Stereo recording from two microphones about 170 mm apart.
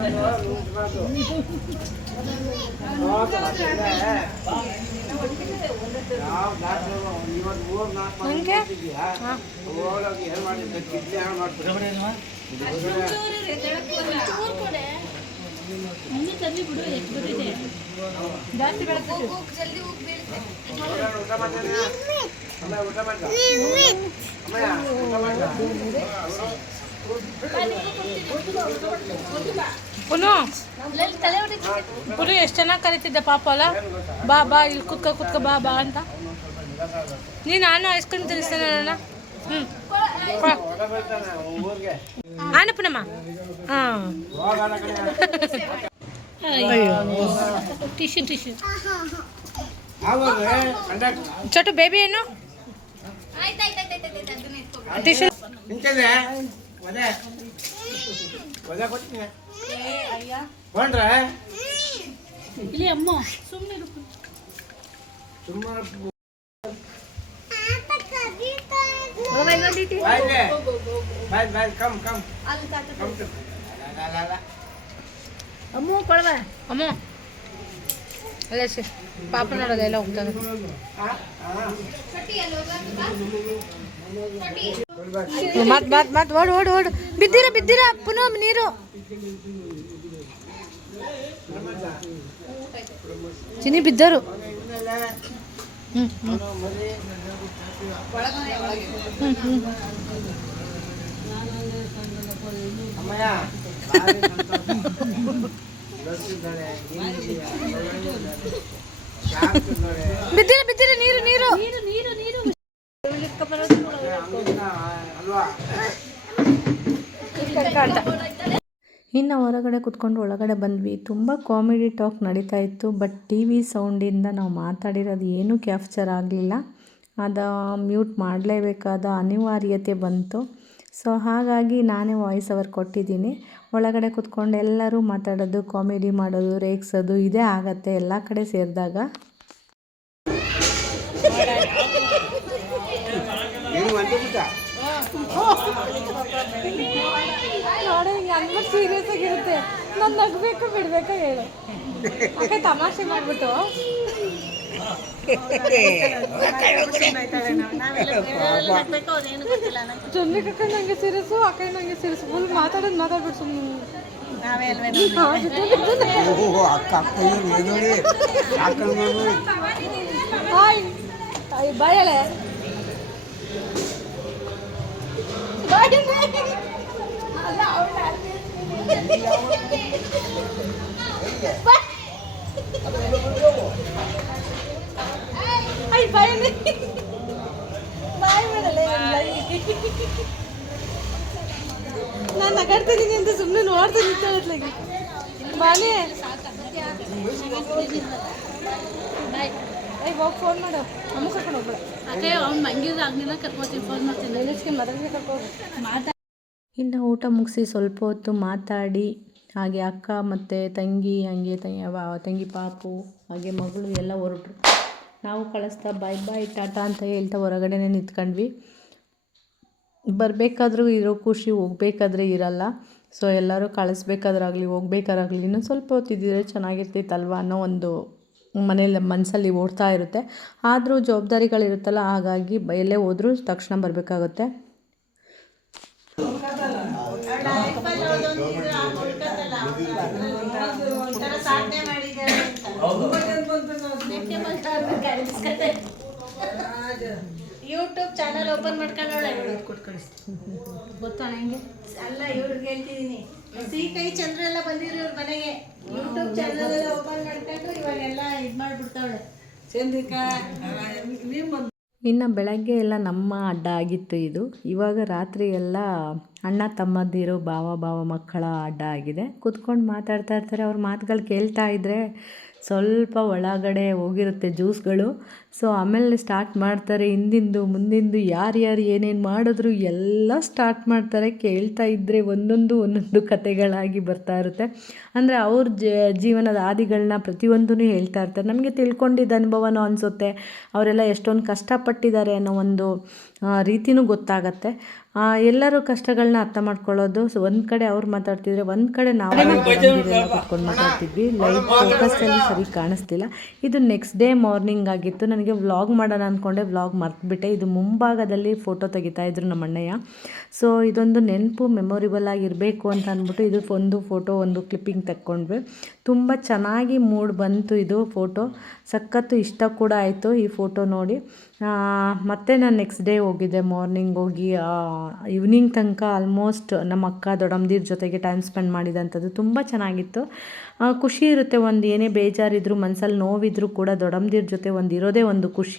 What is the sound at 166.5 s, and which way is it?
Speech, 45° left (ahead or behind).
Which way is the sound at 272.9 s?
Centre (ahead or behind).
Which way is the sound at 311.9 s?
10° left (ahead or behind).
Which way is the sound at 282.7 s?
5° right (ahead or behind).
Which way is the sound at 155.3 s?
50° left (ahead or behind).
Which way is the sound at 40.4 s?
5° left (ahead or behind).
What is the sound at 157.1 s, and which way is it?
A woman's voice, 15° left (ahead or behind).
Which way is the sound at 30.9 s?
15° right (ahead or behind).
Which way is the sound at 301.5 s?
60° left (ahead or behind).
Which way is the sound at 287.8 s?
15° left (ahead or behind).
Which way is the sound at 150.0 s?
25° right (ahead or behind).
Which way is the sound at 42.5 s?
5° right (ahead or behind).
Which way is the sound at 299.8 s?
45° left (ahead or behind).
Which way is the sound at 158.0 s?
25° left (ahead or behind).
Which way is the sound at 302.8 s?
15° left (ahead or behind).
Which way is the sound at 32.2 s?
15° left (ahead or behind).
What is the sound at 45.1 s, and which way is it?
A woman's voice, 5° right (ahead or behind).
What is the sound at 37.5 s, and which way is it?
A woman's voice, 5° left (ahead or behind).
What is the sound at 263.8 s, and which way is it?
A woman's voice, 10° left (ahead or behind).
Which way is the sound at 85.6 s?
25° right (ahead or behind).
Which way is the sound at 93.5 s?
20° right (ahead or behind).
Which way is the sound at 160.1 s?
20° right (ahead or behind).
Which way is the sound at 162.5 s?
20° right (ahead or behind).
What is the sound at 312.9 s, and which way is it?
A woman's voice, centre (ahead or behind).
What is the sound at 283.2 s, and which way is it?
A woman's voice, 10° left (ahead or behind).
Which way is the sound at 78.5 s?
5° right (ahead or behind).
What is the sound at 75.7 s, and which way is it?
Speech, 55° left (ahead or behind).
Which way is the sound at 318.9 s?
15° left (ahead or behind).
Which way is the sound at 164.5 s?
25° left (ahead or behind).